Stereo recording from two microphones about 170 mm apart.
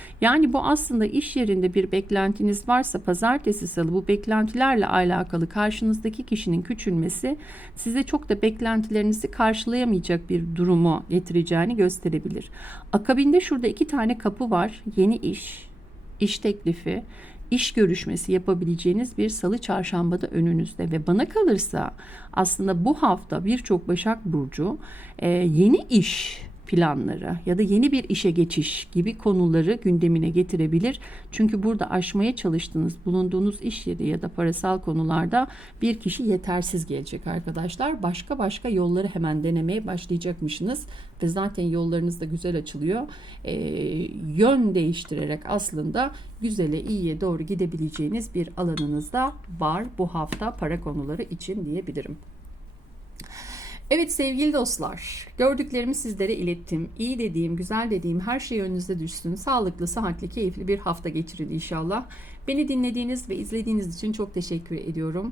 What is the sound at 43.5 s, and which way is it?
Speech, 25° right (ahead or behind).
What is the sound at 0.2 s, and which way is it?
A woman's voice, 10° right (ahead or behind).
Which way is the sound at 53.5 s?
20° right (ahead or behind).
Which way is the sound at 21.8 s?
5° right (ahead or behind).